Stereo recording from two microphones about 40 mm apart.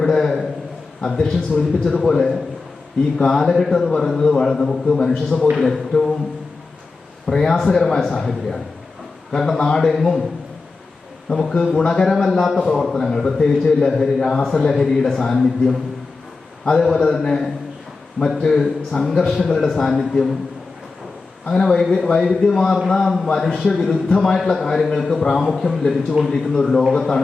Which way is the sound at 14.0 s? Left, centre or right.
Centre.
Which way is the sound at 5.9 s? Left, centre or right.
Centre.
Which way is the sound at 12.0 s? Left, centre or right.
Centre.